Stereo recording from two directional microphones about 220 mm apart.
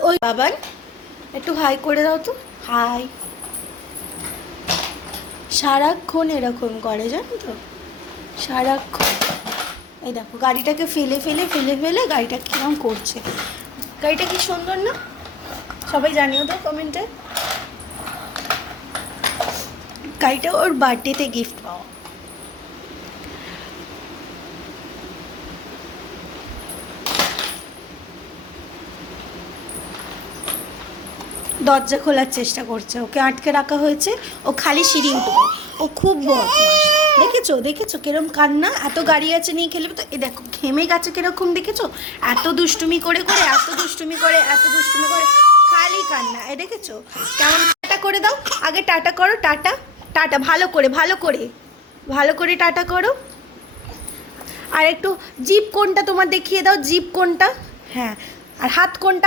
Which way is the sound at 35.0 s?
30° right (ahead or behind).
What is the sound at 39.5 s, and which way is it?
A woman's voice, 25° right (ahead or behind).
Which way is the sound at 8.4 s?
5° left (ahead or behind).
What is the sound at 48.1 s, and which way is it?
A woman's voice, 15° right (ahead or behind).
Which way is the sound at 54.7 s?
10° right (ahead or behind).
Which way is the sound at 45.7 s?
20° right (ahead or behind).